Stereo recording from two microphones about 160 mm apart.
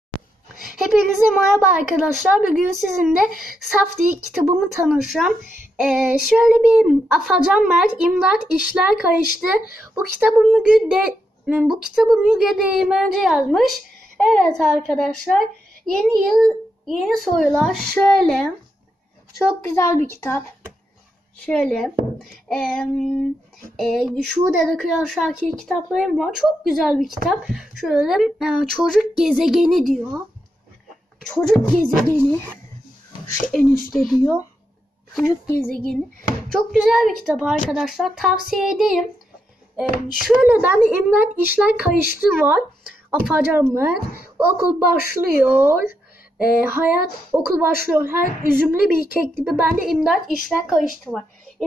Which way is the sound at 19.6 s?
15° left (ahead or behind).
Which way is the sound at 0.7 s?
Centre (ahead or behind).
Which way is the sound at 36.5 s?
Centre (ahead or behind).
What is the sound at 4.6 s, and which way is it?
Speech, centre (ahead or behind).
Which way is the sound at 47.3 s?
15° right (ahead or behind).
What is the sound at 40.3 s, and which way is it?
Speech, 10° right (ahead or behind).